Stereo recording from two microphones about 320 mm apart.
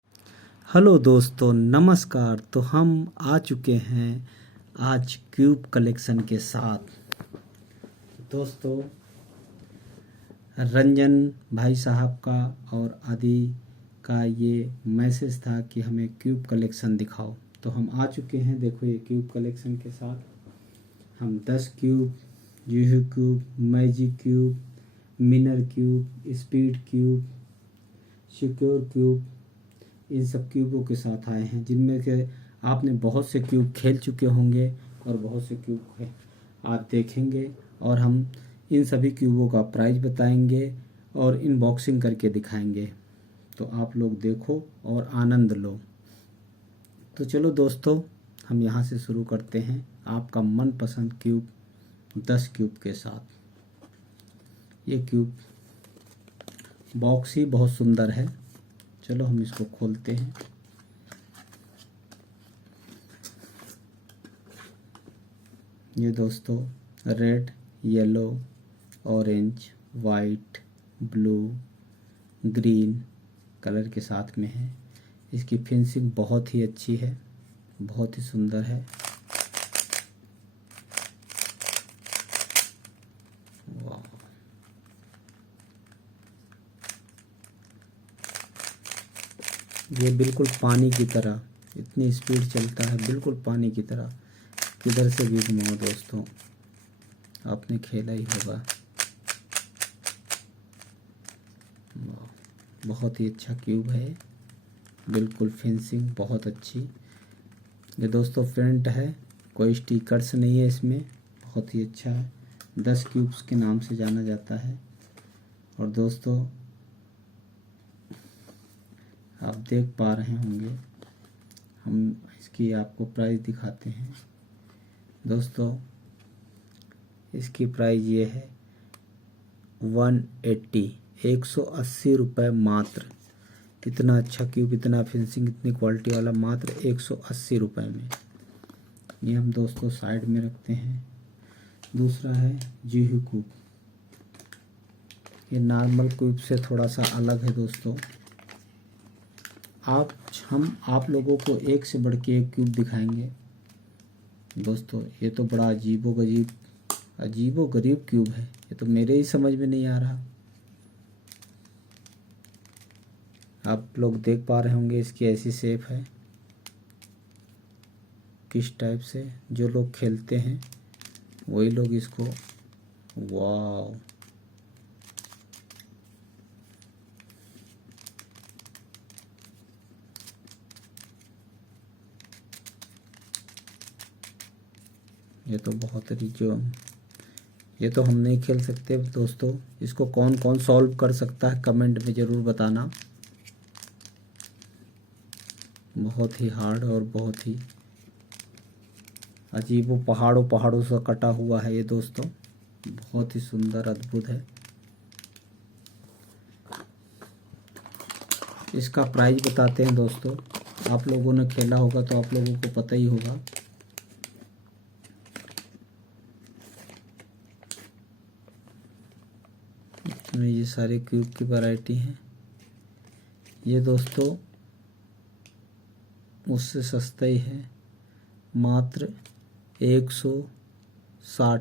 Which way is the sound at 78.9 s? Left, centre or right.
Right.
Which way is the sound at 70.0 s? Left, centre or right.
Right.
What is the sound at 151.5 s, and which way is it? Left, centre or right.
Speech, right.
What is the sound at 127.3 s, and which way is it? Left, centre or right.
Speech, right.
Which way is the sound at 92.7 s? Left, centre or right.
Right.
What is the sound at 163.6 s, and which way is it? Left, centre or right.
Speech, right.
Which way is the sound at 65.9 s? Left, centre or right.
Right.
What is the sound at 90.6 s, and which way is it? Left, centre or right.
Speech, right.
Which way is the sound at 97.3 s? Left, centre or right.
Right.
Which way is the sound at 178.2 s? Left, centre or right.
Centre.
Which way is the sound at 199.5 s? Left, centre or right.
Right.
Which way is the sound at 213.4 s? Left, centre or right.
Right.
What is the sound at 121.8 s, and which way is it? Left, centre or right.
Speech, right.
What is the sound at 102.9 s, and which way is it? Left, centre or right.
Speech, right.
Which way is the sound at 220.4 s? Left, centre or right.
Right.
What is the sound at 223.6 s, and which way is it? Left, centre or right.
Speech, right.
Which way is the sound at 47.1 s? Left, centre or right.
Right.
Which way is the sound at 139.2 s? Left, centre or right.
Right.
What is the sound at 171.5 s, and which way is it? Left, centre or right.
Speech, right.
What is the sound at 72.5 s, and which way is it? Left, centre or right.
Speech, right.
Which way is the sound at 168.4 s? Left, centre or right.
Right.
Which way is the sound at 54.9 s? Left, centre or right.
Right.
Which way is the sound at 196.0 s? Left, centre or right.
Right.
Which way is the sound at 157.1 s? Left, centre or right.
Right.